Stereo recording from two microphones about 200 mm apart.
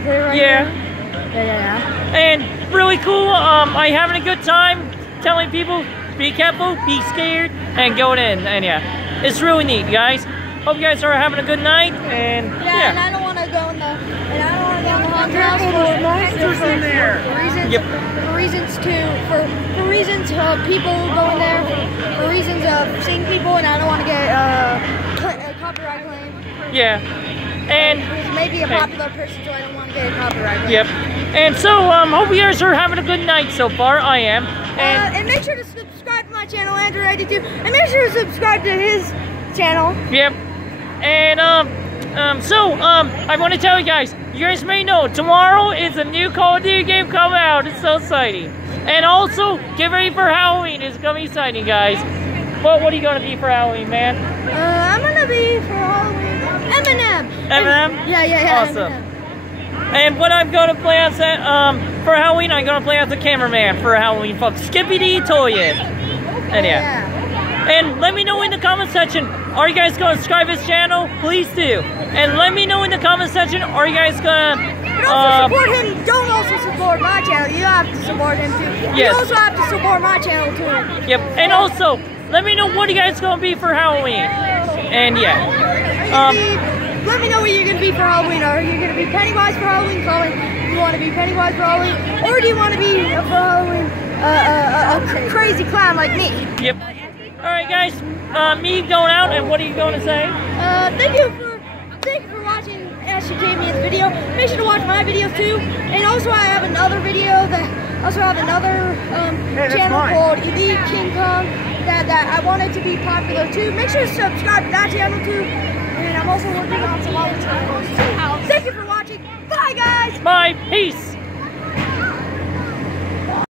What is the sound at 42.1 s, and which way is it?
Speech, centre (ahead or behind).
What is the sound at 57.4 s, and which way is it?
Speech, centre (ahead or behind).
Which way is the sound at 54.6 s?
15° left (ahead or behind).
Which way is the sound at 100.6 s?
20° left (ahead or behind).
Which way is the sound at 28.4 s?
15° left (ahead or behind).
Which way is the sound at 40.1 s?
Centre (ahead or behind).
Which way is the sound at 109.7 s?
20° left (ahead or behind).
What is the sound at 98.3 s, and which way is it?
Speech, centre (ahead or behind).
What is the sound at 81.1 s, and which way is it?
Speech, centre (ahead or behind).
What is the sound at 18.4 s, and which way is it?
Speech, 25° left (ahead or behind).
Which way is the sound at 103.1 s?
20° left (ahead or behind).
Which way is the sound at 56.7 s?
20° left (ahead or behind).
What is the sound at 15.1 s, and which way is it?
Speech, 20° left (ahead or behind).